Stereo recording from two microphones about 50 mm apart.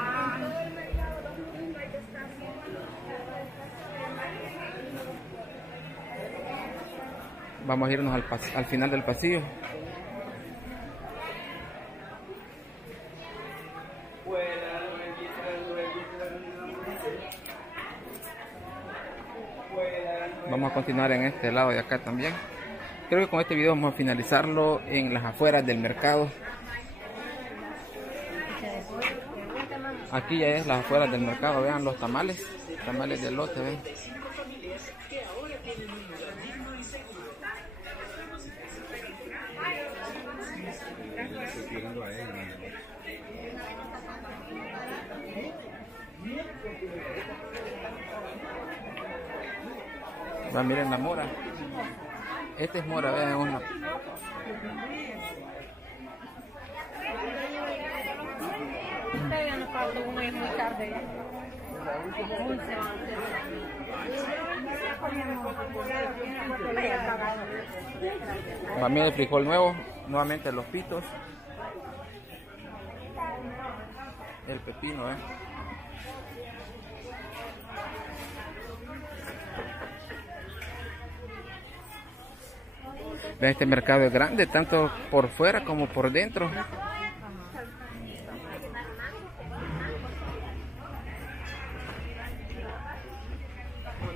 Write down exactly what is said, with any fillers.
Vamos a irnos al, al final del pasillo. Vamos a continuar en este lado de acá también. Creo que con este video vamos a finalizarlo en las afueras del mercado. Aquí ya es las afueras del mercado. Vean los tamales, tamales de elote, ven. Va, miren la mora. Este es mora, vean una. Va, miren el frijol nuevo, nuevamente los pitos. El pepino, eh. Este mercado es grande, tanto por fuera como por dentro.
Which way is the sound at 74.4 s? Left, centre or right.
Left.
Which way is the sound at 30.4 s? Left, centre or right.
Left.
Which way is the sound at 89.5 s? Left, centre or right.
Centre.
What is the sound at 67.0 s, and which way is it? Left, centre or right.
Speech, left.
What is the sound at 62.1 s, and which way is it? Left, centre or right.
Speech, left.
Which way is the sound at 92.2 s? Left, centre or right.
Centre.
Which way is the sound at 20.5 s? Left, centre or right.
Left.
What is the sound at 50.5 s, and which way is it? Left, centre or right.
Speech, left.